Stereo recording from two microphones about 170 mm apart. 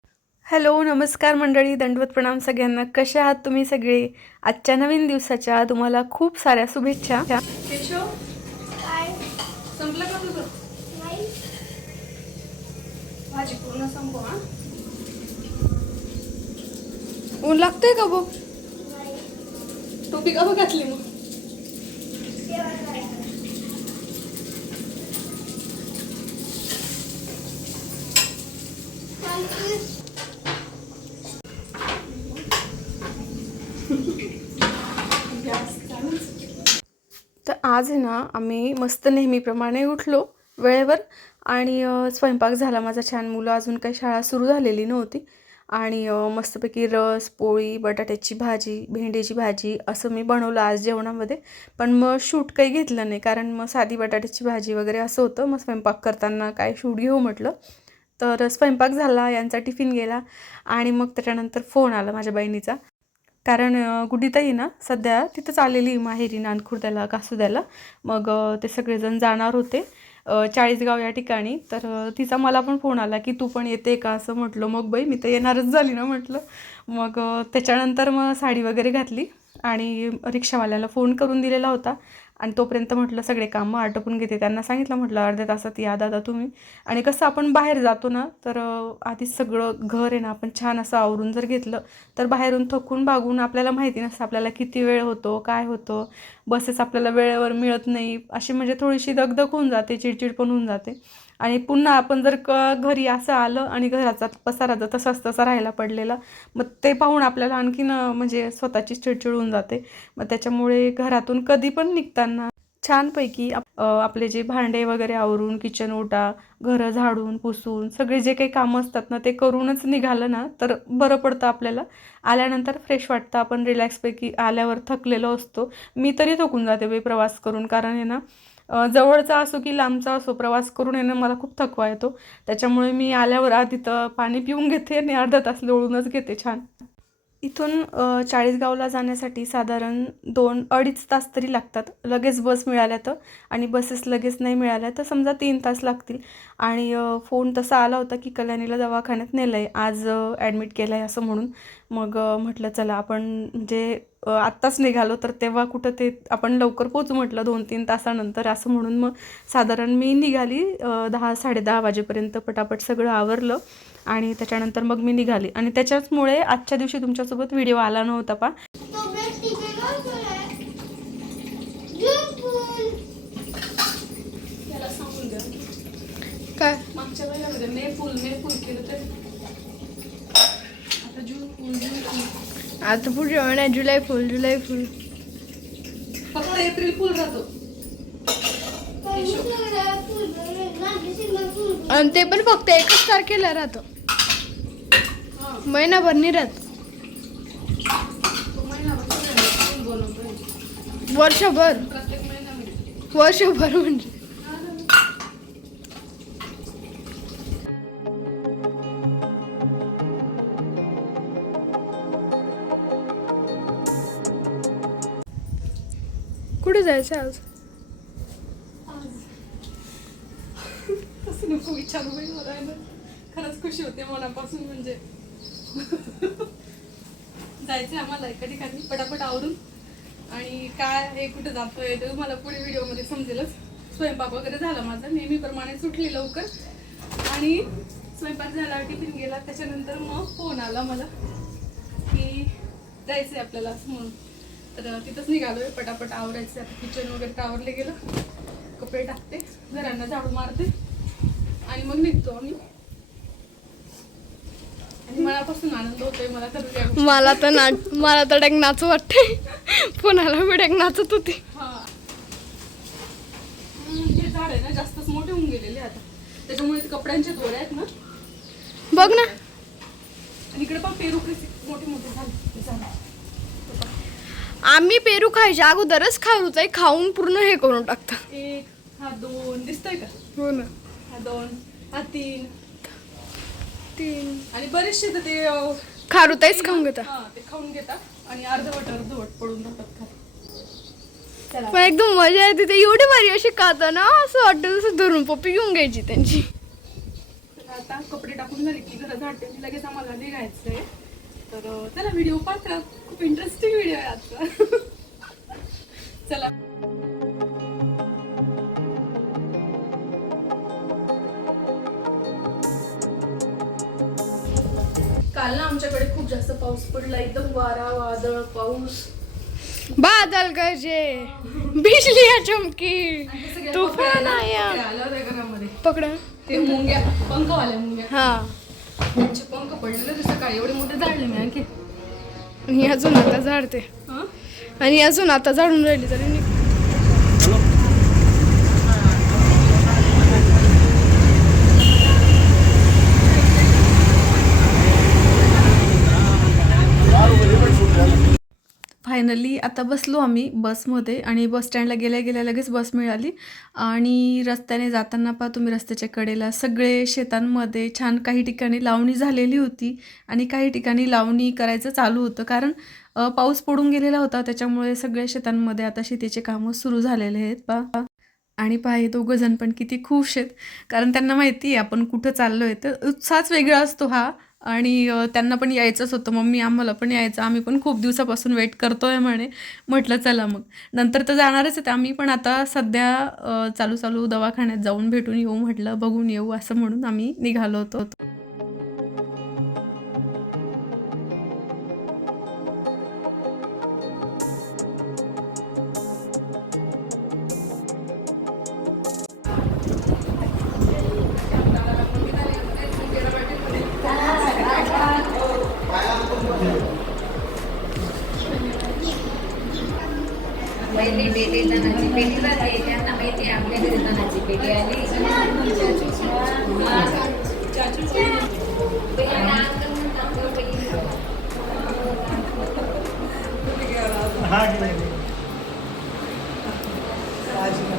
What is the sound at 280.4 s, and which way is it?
Speech, 5° left (ahead or behind).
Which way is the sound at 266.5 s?
5° right (ahead or behind).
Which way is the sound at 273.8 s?
Centre (ahead or behind).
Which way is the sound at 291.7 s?
10° left (ahead or behind).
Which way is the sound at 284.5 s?
35° left (ahead or behind).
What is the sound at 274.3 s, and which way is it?
A woman's voice, centre (ahead or behind).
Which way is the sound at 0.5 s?
10° left (ahead or behind).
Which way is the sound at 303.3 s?
10° right (ahead or behind).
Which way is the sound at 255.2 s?
5° right (ahead or behind).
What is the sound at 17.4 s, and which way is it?
A woman's voice, 5° left (ahead or behind).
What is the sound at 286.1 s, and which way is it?
A woman's voice, centre (ahead or behind).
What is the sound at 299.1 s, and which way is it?
Speech, 5° right (ahead or behind).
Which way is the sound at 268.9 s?
5° right (ahead or behind).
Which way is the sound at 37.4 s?
10° left (ahead or behind).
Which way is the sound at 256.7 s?
10° left (ahead or behind).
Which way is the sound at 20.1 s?
25° left (ahead or behind).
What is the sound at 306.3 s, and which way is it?
A woman's voice, 5° right (ahead or behind).